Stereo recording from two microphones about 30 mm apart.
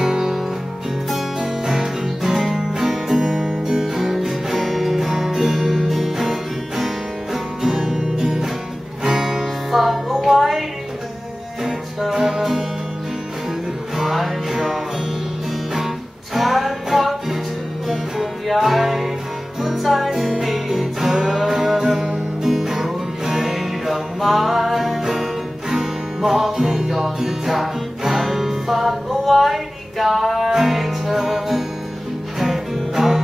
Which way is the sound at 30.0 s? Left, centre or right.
Centre.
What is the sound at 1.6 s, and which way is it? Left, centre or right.
Music, centre.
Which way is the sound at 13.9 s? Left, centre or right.
Centre.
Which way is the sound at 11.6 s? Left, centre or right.
Centre.